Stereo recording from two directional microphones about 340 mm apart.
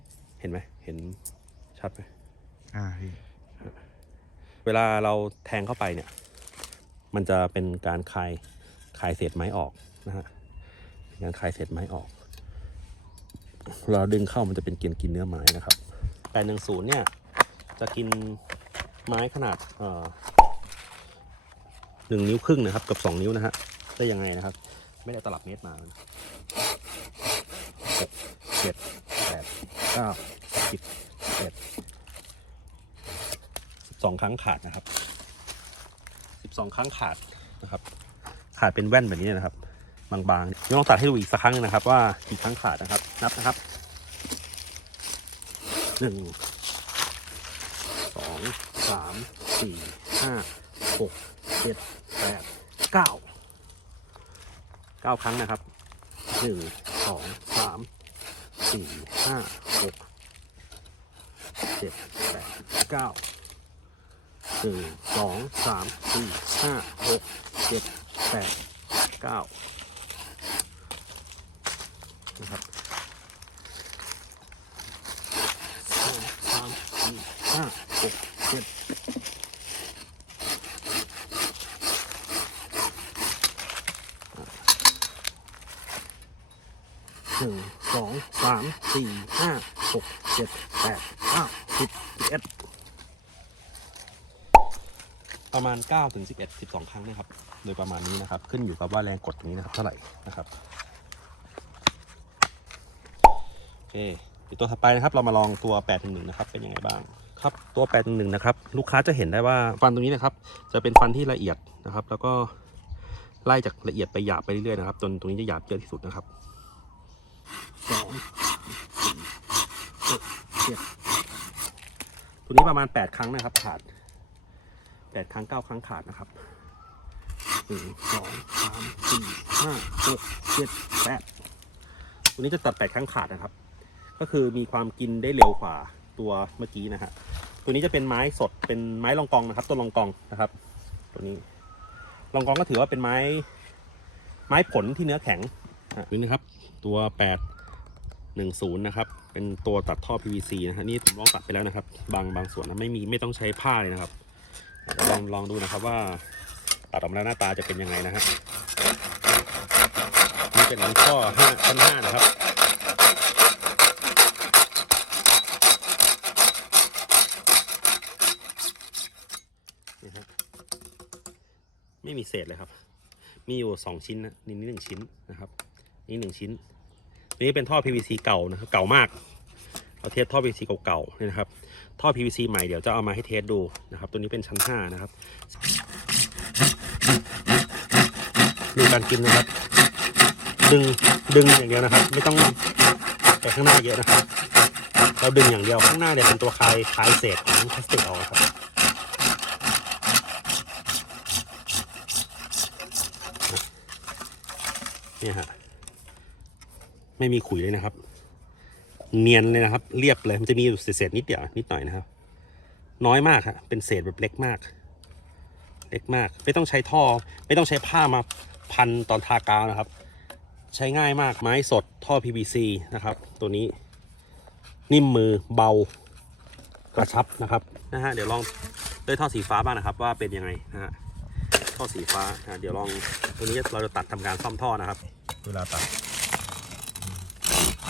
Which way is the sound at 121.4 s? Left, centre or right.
Centre.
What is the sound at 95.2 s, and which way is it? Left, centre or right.
Speech, centre.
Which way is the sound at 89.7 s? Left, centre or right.
Centre.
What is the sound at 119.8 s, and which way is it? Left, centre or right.
Sawing, centre.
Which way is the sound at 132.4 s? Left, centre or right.
Centre.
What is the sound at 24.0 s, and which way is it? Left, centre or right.
Speech, centre.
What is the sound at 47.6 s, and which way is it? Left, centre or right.
Zipper, centre.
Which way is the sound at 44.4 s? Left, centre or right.
Left.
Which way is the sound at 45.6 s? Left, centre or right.
Centre.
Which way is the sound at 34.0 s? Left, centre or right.
Centre.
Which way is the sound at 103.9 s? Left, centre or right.
Centre.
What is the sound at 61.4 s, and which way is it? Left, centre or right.
Rub, centre.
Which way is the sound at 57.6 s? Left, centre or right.
Centre.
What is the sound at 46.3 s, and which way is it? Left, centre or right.
Crumpling, centre.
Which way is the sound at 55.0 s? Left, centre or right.
Centre.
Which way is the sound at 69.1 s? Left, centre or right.
Centre.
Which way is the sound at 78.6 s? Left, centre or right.
Left.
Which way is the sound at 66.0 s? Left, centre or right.
Centre.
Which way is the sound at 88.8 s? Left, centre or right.
Centre.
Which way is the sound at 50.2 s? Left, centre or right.
Centre.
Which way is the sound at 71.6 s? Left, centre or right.
Centre.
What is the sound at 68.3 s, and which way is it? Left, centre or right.
Zipper, centre.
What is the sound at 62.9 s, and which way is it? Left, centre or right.
Speech, centre.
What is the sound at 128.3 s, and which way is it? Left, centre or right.
Rub, centre.